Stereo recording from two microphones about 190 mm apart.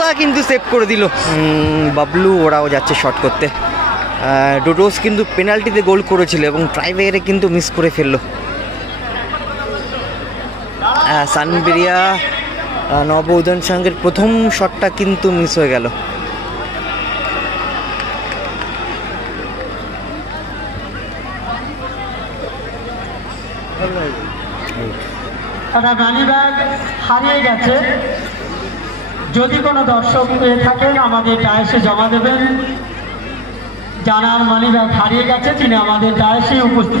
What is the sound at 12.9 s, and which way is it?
Speech, 15° left (ahead or behind).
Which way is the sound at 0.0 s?
Centre (ahead or behind).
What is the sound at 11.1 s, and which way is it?
Speech, centre (ahead or behind).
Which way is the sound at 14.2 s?
Centre (ahead or behind).